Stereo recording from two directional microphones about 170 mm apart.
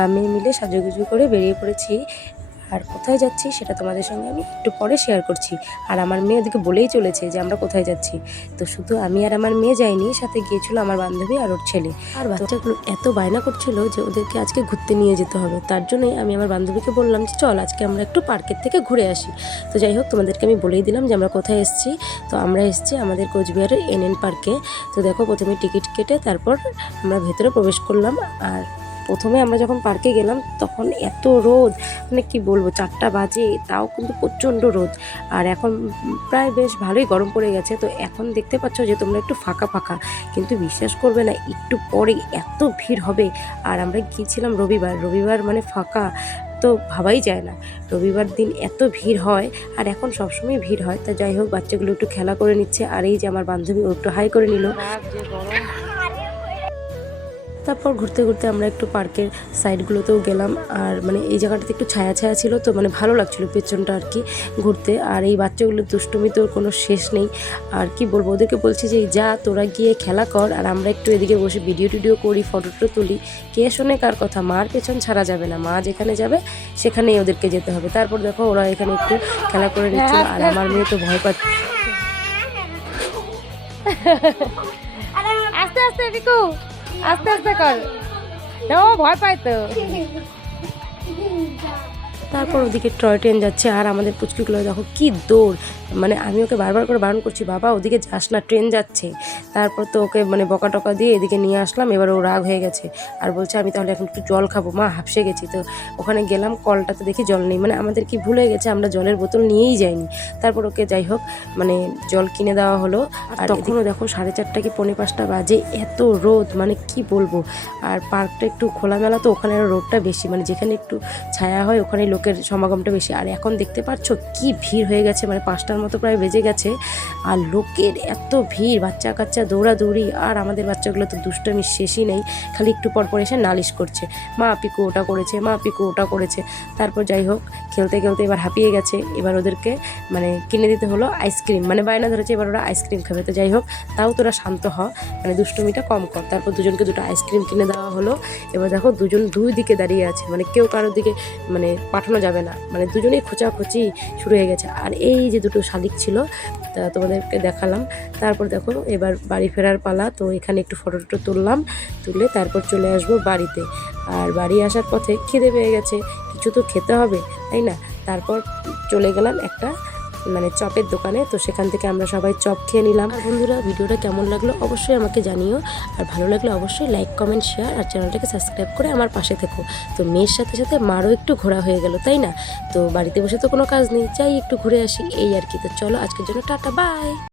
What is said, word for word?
আমি মিলে সাজুগুজু করে বেরিয়ে পড়েছি। আর কোথায় যাচ্ছি সেটা তোমাদের সঙ্গে আমি একটু পরে শেয়ার করছি। আর আমার মেয়ে ওদিকে বলেই চলেছে যে আমরা কোথায় যাচ্ছি। তো শুধু আমি আর আমার মেয়ে যাইনি, সাথে গিয়েছিল আমার বান্ধবী আর ওর ছেলে। আর বাচ্চাগুলো এত বায়না করছিল যে ওদেরকে আজকে ঘুরতে নিয়ে যেতে হবে। তার জন্যই আমি আমার বান্ধবীকে বললাম যে চল আজকে আমরা একটু পার্কের থেকে ঘুরে আসি। তো যাই হোক, তোমাদেরকে আমি বলেই দিলাম যে আমরা কোথায় এসেছি। তো আমরা এসেছি আমাদের কোচবিহারের এন এন পার্কে। তো দেখো, প্রথমে টিকিট কেটে তারপর আমরা ভেতরে প্রবেশ করলাম। আর প্রথমে আমরা যখন পার্কে গেলাম তখন এত রোদ, মানে কি বলবো, চারটা বাজে তাও কিন্তু প্রচণ্ড রোদ। আর এখন প্রায় বেশ ভালোই গরম পড়ে গেছে। তো এখন দেখতে পাচ্ছ যে তোমরা একটু ফাঁকা ফাঁকা, কিন্তু বিশ্বাস করবে না একটু পরে এত ভিড় হবে। আর আমরা গিয়েছিলাম রবিবার, রবিবার মানে ফাঁকা তো ভাবাই যায় না, রবিবার দিন এত ভিড় হয়। আর এখন সবসময় ভিড় হয়। তা যাই হোক, বাচ্চাগুলো একটু খেলা করে নিচ্ছে। আর এই যে আমার বান্ধবী ও একটু হাই করে নিল। তারপর ঘুরতে ঘুরতে আমরা একটু পার্কের সাইডগুলোতেও গেলাম। আর মানে এই জায়গাটাতে একটু ছায়া ছায়া ছিল, তো মানে ভালো লাগছিলো পেছনটা আর কি ঘুরতে। আর এই বাচ্চাগুলোর দুষ্টুমি তোর কোনো শেষ নেই। আর কি বলবো, ওদেরকে বলছি যে যা তোরা গিয়ে খেলা কর, আর আমরা একটু এদিকে বসে ভিডিও টিডিও করি, ফটো টটো তুলি। কে শোনে কার কথা, মার পেছন ছাড়া যাবে না, মা যেখানে যাবে সেখানেই ওদেরকে যেতে হবে। তারপর দেখো ওরা এখানে একটু খেলা করে নিচ্ছিল। আর আমার মেয়ে তো ভয় পাচ্ছে। আস্তে আস্তে বিকু, আস্তে আস্তে কর, ভয় পায় তো। তারপর ওদিকে টয় ট্রেন যাচ্ছে। আর আমাদের পুচকিগুলো দেখো কি দৌড়, মানে আমি ওকে বারবার করে বারণ করছি, বাবা ওদিকে যাস না, ট্রেন যাচ্ছে। তারপর তো ওকে মানে বকা টকা দিয়ে এদিকে নিয়ে আসলাম। এবার ও রাগ হয়ে গেছে আর বলছে আমি তাহলে এখন একটু জল খাবো, মা হাঁপসে গেছি। তো ওখানে গেলাম, কলটাতে দেখি জল নেই, মানে আমাদের কি ভুলে গেছে, আমরা জলের বোতল নিয়েই যাইনি। তারপর ওকে যাই হোক মানে জল কিনে দেওয়া হলো। আর তখনও দেখো সাড়ে চারটা কি পৌনে পাঁচটা বাজে, এত রোদ, মানে কি বলবো। আর পার্কটা একটু খোলামেলা, তো ওখানে রোদটা বেশি, মানে যেখানে একটু ছায়া হয় ওখানে লোকের সমাগমটা বেশি। আর এখন দেখতে পাচ্ছ কি ভিড় হয়ে গেছে, মানে পাঁচটার মতো প্রায় বেজে গেছে। আর লোকের এত ভিড়, বাচ্চা কাচ্চা দৌড়াদৌড়ি। আর আমাদের বাচ্চাগুলো তো দুষ্টামি শেষই নেই, খালি একটু পর পর এসে নালিশ করছে, মা পিকু ওটা করেছে, মা পিকু ওটা করেছে। তারপর যাই হোক খেলতে খেলতে এবার হাঁপিয়ে গেছে। এবার ওদেরকে মানে কিনে দিতে হলো আইসক্রিম, মানে বায়না ধরেছে এবার ওরা আইসক্রিম খাবে। তো যাই হোক, তাও তোরা শান্ত হ, মানে দুষ্টুমিটা কম কর। তারপর দুজনকে দুটো আইসক্রিম কিনে দেওয়া হলো। এবার দেখো দুজন দুই দিকে দাঁড়িয়ে আছে, মানে কেউ কারোর দিকে মানে পাঠানো যাবে না, মানে দুজনেই খোঁচাখুচি শুরু হয়ে গেছে। আর এই যে দুটো শালিক ছিল তা তোমাদেরকে দেখালাম। তারপর দেখো এবার বাড়ি ফেরার পালা। তো এখানে একটু ফটো টটো তুললাম, তুলে তারপর চলে আসবো বাড়িতে। আর বাড়ি আসার পথে খিদে পেয়ে গেছে, কিছু তো খেতে হবে তাই না। তারপর চলে গেলাম একটা মানে চপের দোকানে। তো সেখান থেকে আমরা সবাই চপ খেয়ে নিলাম। আর বন্ধুরা, ভিডিওটা কেমন লাগলো অবশ্যই আমাকে জানিও। আর ভালো লাগলে অবশ্যই লাইক কমেন্ট শেয়ার আর চ্যানেলটাকে সাবস্ক্রাইব করে আমার পাশে থেকো। তো মেয়ের সাথে সাথে মারও একটু ঘোরা হয়ে গেল তাই না। তো বাড়িতে বসে তো কোনো কাজ নেই, চাই একটু ঘুরে আসি, এই আর কি। তো চলো আজকের জন্য টাটা, বাই।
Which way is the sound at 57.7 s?
15° left (ahead or behind).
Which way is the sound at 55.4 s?
Centre (ahead or behind).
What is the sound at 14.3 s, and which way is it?
Speech, 20° left (ahead or behind).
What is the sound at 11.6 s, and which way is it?
Speech, 15° left (ahead or behind).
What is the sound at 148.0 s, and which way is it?
A woman's voice, 10° left (ahead or behind).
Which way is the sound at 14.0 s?
Centre (ahead or behind).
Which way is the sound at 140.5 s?
10° left (ahead or behind).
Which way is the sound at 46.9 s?
10° left (ahead or behind).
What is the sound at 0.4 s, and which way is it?
Speech, 15° left (ahead or behind).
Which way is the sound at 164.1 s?
15° left (ahead or behind).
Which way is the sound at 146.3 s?
30° left (ahead or behind).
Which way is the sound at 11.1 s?
Centre (ahead or behind).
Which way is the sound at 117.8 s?
20° left (ahead or behind).